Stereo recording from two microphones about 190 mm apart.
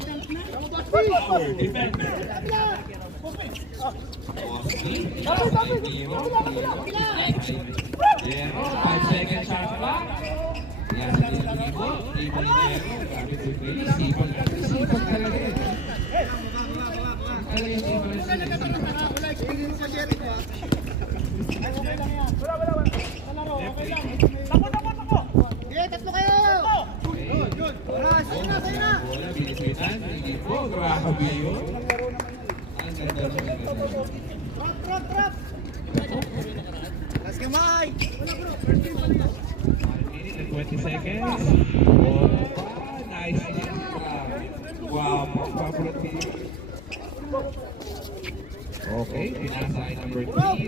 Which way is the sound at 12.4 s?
40° right (ahead or behind).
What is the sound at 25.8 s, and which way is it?
Vehicle, 45° right (ahead or behind).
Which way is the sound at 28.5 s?
60° right (ahead or behind).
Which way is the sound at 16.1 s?
45° right (ahead or behind).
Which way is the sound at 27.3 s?
60° right (ahead or behind).